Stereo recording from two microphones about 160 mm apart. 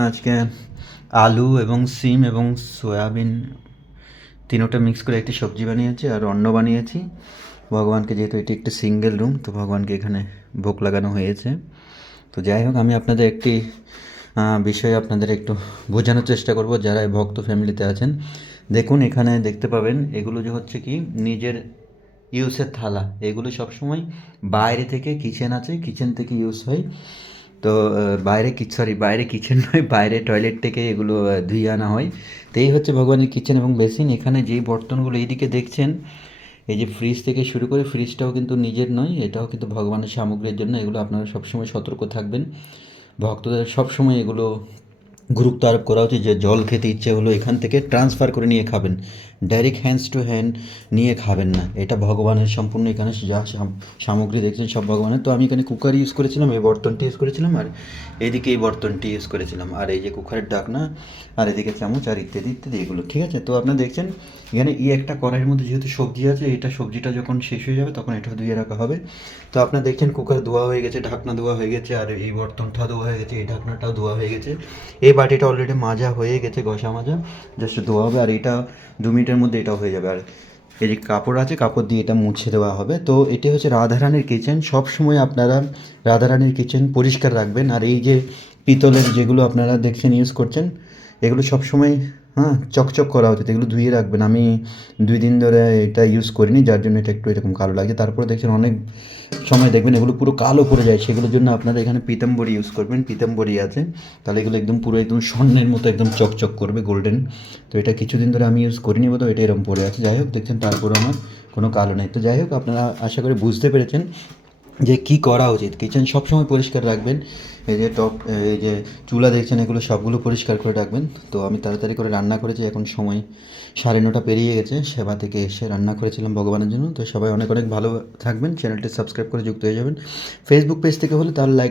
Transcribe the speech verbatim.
আজকে আলু এবং সিম এবং সয়াবিন তিনোটা মিক্স করে একটি সবজি বানিয়েছি আর অন্ন বানিয়েছি ভগবানকে, যেহেতু এটি একটি সিঙ্গেল রুম তো ভগবানকে এখানে ভোগ লাগানো হয়েছে। তো যাই হোক, আমি আপনাদের একটি বিষয় আপনাদের একটু বোঝানোর চেষ্টা করব যারা ভক্ত ফ্যামিলিতে আছেন। দেখুন এখানে দেখতে পাবেন এগুলো যে হচ্ছে কি নিজের ইউজের থালা, এগুলো সবসময় বাইরে থেকে কিচেন আছে, কিচেন থেকে ইউজ হয়। তো বাইরে কি সরি বাইরে কিচেন নয়, বাইরে টয়লেট থেকে এগুলো ধুয়ে আনা হয়। তো এই হচ্ছে ভগবানের কিচেন এবং বেসিন। এখানে যেই বর্তনগুলো এইদিকে দেখছেন, এই যে ফ্রিজ থেকে শুরু করে, ফ্রিজটাও কিন্তু নিজের নয়, এটাও কিন্তু ভগবানের সামগ্রীর জন্য। এগুলো আপনারা সবসময় সতর্ক থাকবেন, ভক্তদের সবসময় এগুলো গুরুত্ব আরোপ করা উচিত যে জল খেতে ইচ্ছে হলো এখান থেকে ট্রান্সফার করে নিয়ে খাবেন, ডাইরেক্ট হ্যান্ডস টু হ্যান্ড নিয়ে খাবেন না। এটা ভগবানের সম্পূর্ণ, এখানে যা সামগ্রী দেখছেন সব ভগবানের। তো আমি এখানে কুকার ইউজ করেছিলাম, এই বর্তনটি ইউজ করেছিলাম, আর এইদিকে এই বর্তনটি ইউজ করেছিলাম, আর এই যে কুকারের ডাকনা, আর এদিকে চামচ, আর ইত্যাদি ইত্যাদি এগুলো, ঠিক আছে। তো আপনারা দেখছেন এখানে এই একটা কড়াইয়ের মধ্যে যেহেতু সবজি আছে, এটা সবজিটা যখন শেষ হয়ে যাবে তখন এটা ধুয়ে রাখা হবে। তো আপনারা দেখছেন কুকার ধোয়া হয়ে গেছে, ঢাকনা ধোয়া হয়ে গেছে, আর এই বর্তনটা ধোয়া হয়ে গেছে, এই ঢাকনাটাও ধোয়া হয়ে গেছে, এই বাটিটা অলরেডি মাজা হয়ে গেছে, ঘষা মাজা, জাস্ট ধোয়া হবে, আর এটা দু মিনিটের মধ্যে এটাও হয়ে যাবে। আর এই যে কাপড় আছে, কাপড় দিয়ে এটা মুছে দেওয়া হবে। তো এটি হচ্ছে রাধারানীর কিচেন। সবসময় আপনারা রাধারানীর কিচেন পরিষ্কার রাখবেন। আর এই যে পিতলের যেগুলো আপনারা দেখছেন ইউজ করছেন, এগুলো সবসময় হ্যাঁ চকচক করা উচিত, এগুলো ধুয়ে রাখবেন। আমি দুই দিন ধরে এটা ইউজ করিনি, যার জন্য এটা একটু এরকম কালো লাগছে। তারপরে দেখছেন অনেক সময় দেখবেন এগুলো পুরো কালো পড়ে যায়, সেগুলোর জন্য আপনারা এখানে পিতাম্বরী ইউজ করবেন, পিতাম্বরী আছে, তাহলে এগুলো একদম পুরো একদম স্বর্ণের মতো একদম চকচক করবে, গোল্ডেন। তো এটা কিছুদিন ধরে আমি ইউজ করিনি বলতে এটা এরকম পড়ে আছে। যাই হোক দেখছেন তারপরে আমার কোনো কালো নেই। তো যাই হোক, আপনারা আশা করি বুঝতে পেরেছেন যে কী করা উচিত। কিচেন সবসময় পরিষ্কার রাখবেন। এই যে টপ, এই যে চুলা দেখছেন, এগুলো সবগুলো পরিষ্কার করে রাখবেন। তো আমি তাড়াতাড়ি করে রান্না করেছি, এখন সময় সাড়ে নটা পেরিয়ে গেছে, সেবা থেকে এসে রান্না করেছিলাম ভগবানের জন্য। তো সবাই অনেক অনেক ভালো থাকবেন, চ্যানেলটি সাবস্ক্রাইব করে যুক্ত হয়ে যাবেন। ফেসবুক পেজ থেকে হলে তাহলে লাইক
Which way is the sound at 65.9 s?
20° right (ahead or behind).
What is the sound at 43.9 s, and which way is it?
Speech, 30° left (ahead or behind).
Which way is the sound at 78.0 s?
30° left (ahead or behind).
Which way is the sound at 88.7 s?
40° left (ahead or behind).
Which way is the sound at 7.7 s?
20° left (ahead or behind).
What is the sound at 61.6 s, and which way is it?
Speech, 15° left (ahead or behind).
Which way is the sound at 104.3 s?
30° left (ahead or behind).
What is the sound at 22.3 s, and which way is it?
Speech, 10° left (ahead or behind).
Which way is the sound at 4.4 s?
10° right (ahead or behind).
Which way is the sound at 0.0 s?
20° left (ahead or behind).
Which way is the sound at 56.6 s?
20° left (ahead or behind).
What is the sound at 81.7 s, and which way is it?
Speech, 25° left (ahead or behind).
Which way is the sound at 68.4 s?
15° left (ahead or behind).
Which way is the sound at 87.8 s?
25° left (ahead or behind).